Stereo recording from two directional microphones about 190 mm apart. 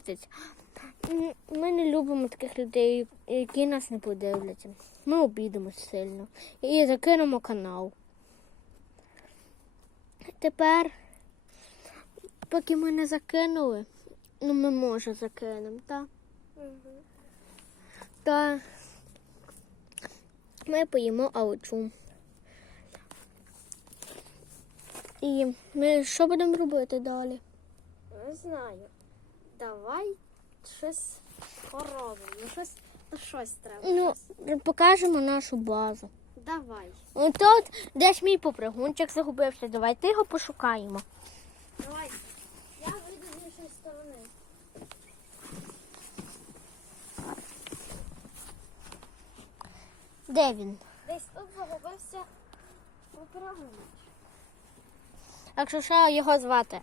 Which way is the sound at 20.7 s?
5° left (ahead or behind).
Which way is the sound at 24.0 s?
30° left (ahead or behind).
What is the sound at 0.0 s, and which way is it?
Speech, 20° left (ahead or behind).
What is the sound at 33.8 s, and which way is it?
Speech, 25° right (ahead or behind).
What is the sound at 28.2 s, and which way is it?
A woman's voice, 40° right (ahead or behind).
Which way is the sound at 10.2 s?
5° left (ahead or behind).